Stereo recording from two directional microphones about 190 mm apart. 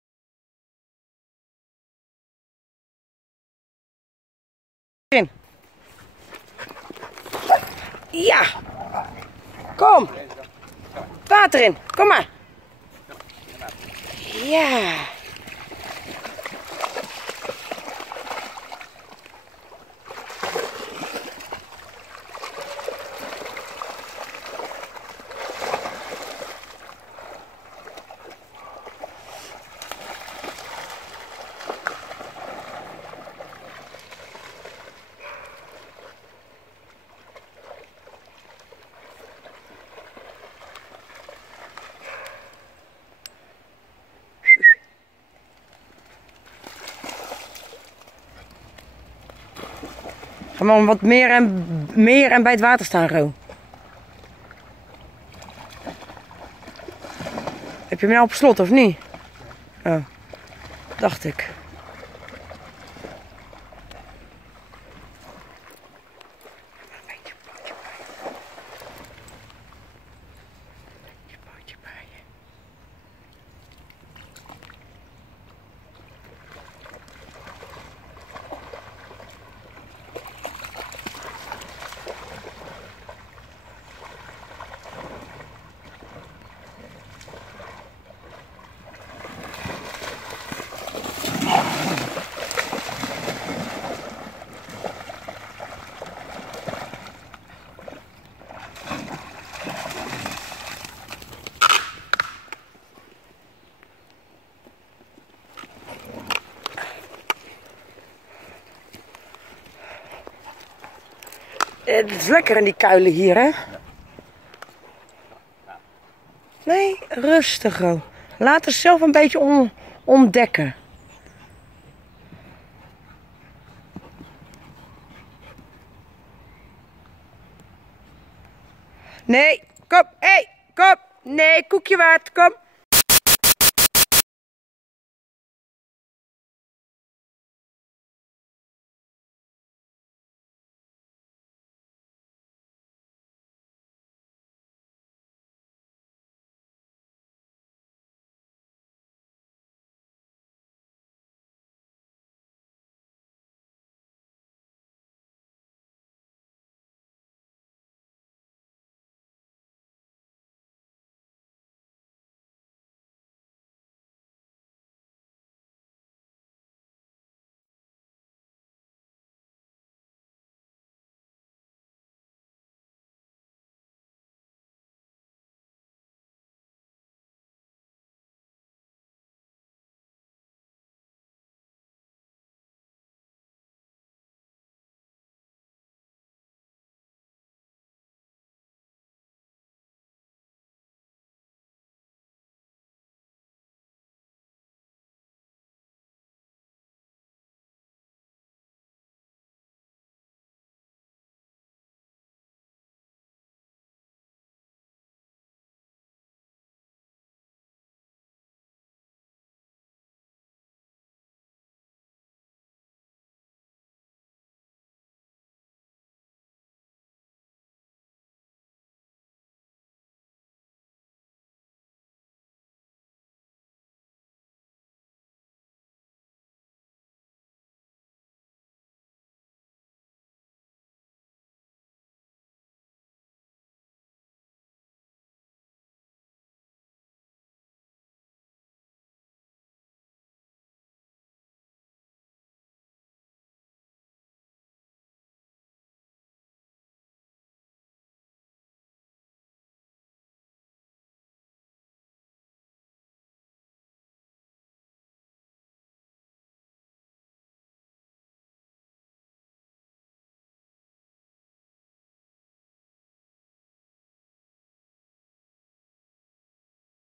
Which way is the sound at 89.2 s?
10° left (ahead or behind).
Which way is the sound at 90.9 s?
25° left (ahead or behind).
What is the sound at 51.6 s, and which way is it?
Speech, 5° left (ahead or behind).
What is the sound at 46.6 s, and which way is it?
Splash, 10° left (ahead or behind).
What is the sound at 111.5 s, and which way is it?
Speech, 5° left (ahead or behind).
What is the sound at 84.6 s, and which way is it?
Boat, centre (ahead or behind).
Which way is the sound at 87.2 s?
Centre (ahead or behind).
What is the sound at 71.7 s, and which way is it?
Whispering, centre (ahead or behind).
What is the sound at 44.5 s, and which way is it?
Whistling, centre (ahead or behind).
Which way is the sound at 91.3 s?
5° left (ahead or behind).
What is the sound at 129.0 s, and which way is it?
Speech, centre (ahead or behind).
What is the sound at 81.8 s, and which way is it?
Boat, 5° left (ahead or behind).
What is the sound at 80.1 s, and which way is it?
Trickle, 30° left (ahead or behind).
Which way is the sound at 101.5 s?
40° right (ahead or behind).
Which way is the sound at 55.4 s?
5° left (ahead or behind).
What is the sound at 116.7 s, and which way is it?
Speech, 5° left (ahead or behind).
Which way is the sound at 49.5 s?
10° left (ahead or behind).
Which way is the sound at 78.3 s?
5° right (ahead or behind).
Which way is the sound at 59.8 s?
Centre (ahead or behind).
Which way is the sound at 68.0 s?
15° right (ahead or behind).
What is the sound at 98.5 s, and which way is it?
Splash, centre (ahead or behind).